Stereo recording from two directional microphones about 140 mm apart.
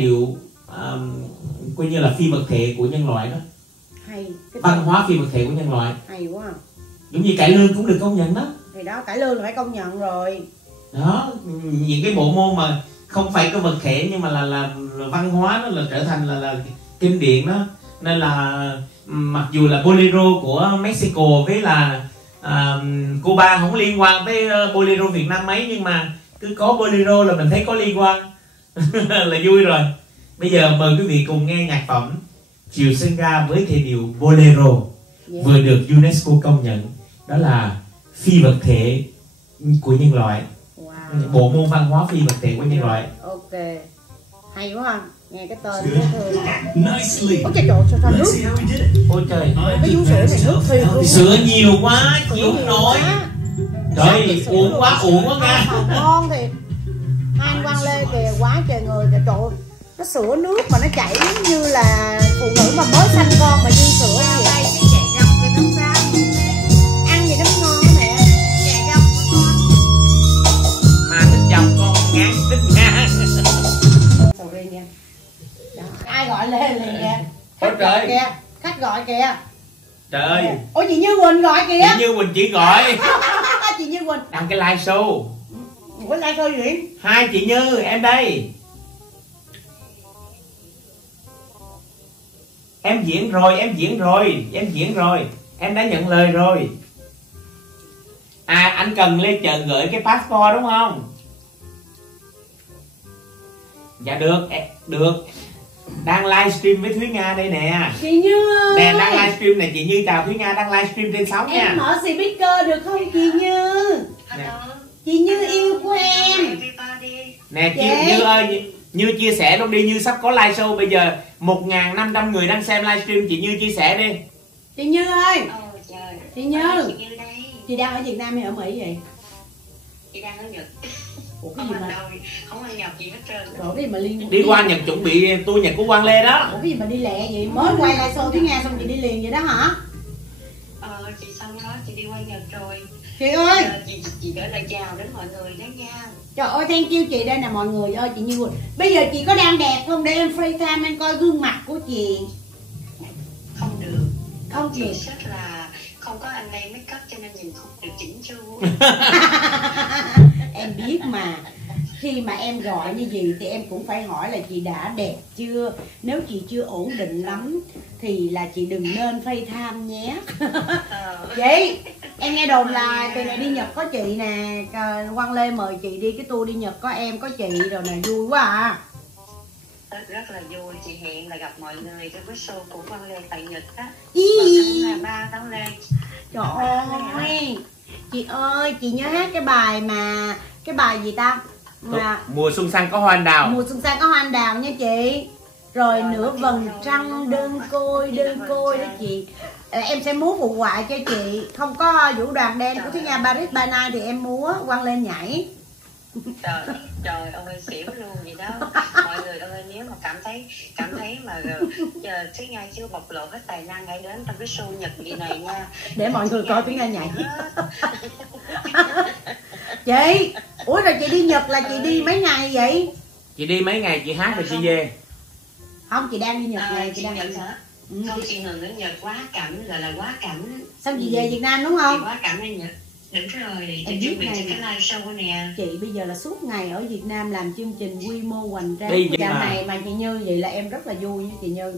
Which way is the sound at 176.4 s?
30° right (ahead or behind).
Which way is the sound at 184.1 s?
25° right (ahead or behind).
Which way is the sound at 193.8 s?
30° right (ahead or behind).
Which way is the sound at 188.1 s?
30° right (ahead or behind).